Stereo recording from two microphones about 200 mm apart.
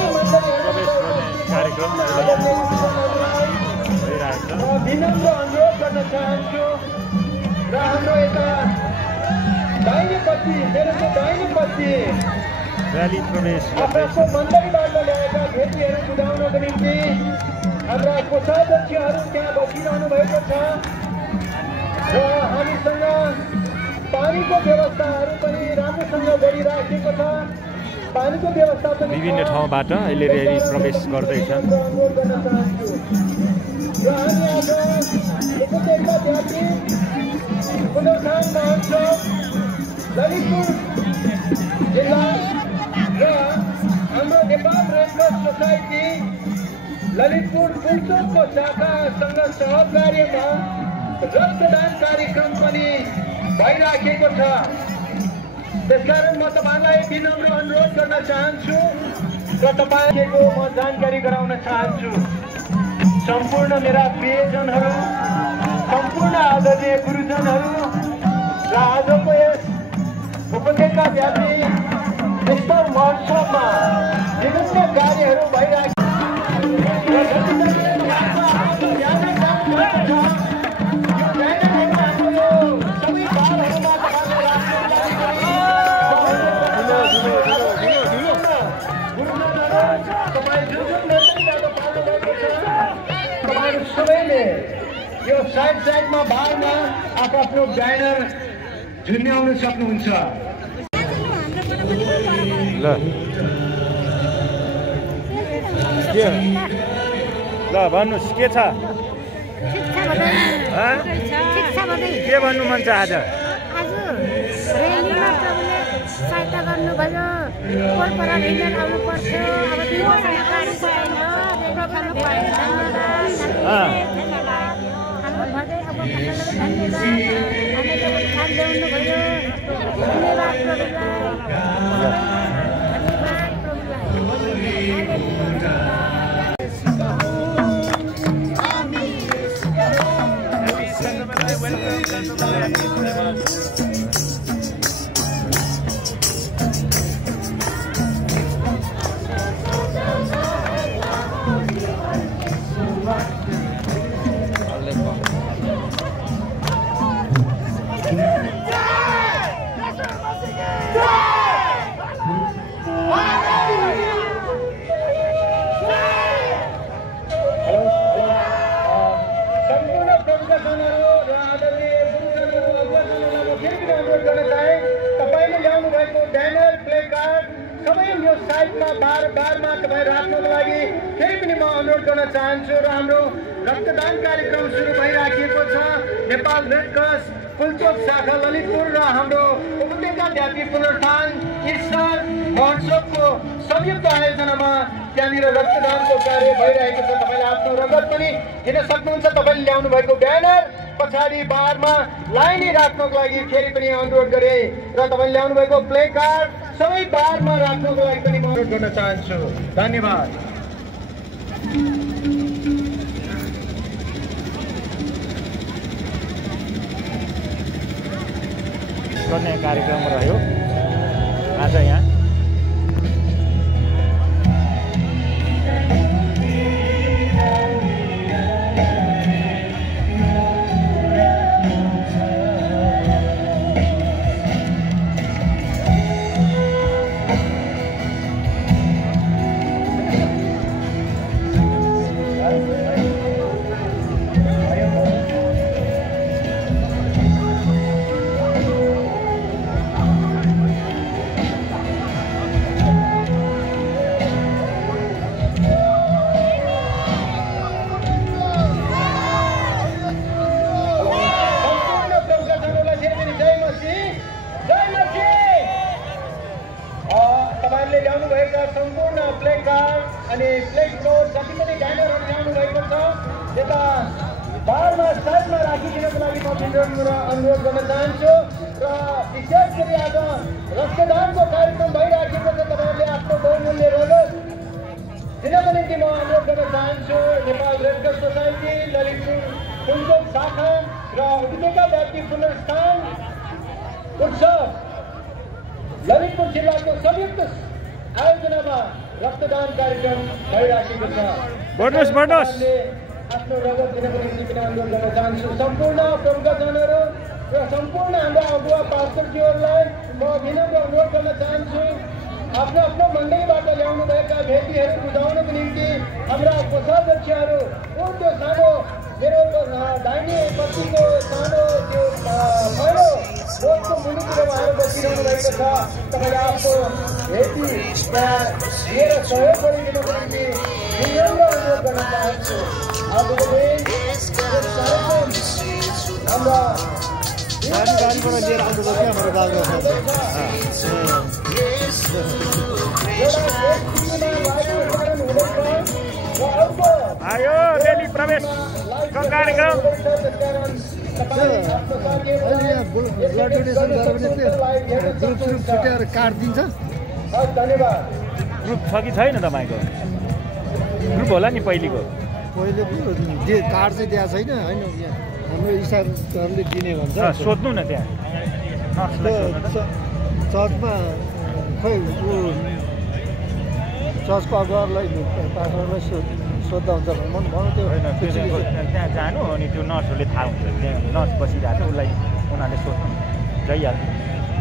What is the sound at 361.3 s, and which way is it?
Speech, 5° right (ahead or behind).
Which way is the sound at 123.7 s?
25° right (ahead or behind).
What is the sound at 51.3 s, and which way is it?
Speech, 60° left (ahead or behind).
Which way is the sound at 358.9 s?
5° right (ahead or behind).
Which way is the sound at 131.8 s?
60° left (ahead or behind).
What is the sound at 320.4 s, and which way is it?
Speech, 10° right (ahead or behind).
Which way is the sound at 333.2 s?
Centre (ahead or behind).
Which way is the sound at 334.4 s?
5° left (ahead or behind).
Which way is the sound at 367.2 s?
20° right (ahead or behind).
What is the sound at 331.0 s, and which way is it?
Music, 10° right (ahead or behind).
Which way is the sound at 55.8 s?
60° left (ahead or behind).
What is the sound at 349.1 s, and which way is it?
Speech, centre (ahead or behind).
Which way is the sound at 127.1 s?
60° left (ahead or behind).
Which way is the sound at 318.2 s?
25° right (ahead or behind).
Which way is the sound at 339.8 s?
5° left (ahead or behind).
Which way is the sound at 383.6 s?
10° right (ahead or behind).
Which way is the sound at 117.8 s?
55° left (ahead or behind).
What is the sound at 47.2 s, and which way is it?
Speech, 60° left (ahead or behind).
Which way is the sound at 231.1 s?
60° right (ahead or behind).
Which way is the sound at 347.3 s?
Centre (ahead or behind).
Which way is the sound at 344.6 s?
10° left (ahead or behind).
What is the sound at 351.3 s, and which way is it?
Speech, 40° right (ahead or behind).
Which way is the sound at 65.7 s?
5° left (ahead or behind).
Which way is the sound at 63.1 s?
5° left (ahead or behind).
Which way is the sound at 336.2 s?
Centre (ahead or behind).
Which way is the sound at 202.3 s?
50° left (ahead or behind).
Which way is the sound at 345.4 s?
10° left (ahead or behind).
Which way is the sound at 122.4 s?
40° left (ahead or behind).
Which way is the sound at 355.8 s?
60° right (ahead or behind).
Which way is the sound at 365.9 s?
55° right (ahead or behind).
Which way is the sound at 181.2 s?
70° left (ahead or behind).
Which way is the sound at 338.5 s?
40° right (ahead or behind).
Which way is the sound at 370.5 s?
40° right (ahead or behind).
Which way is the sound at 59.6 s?
55° left (ahead or behind).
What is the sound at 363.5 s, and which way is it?
A man's voice, 55° right (ahead or behind).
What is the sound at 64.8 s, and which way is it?
Music, centre (ahead or behind).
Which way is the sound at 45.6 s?
60° left (ahead or behind).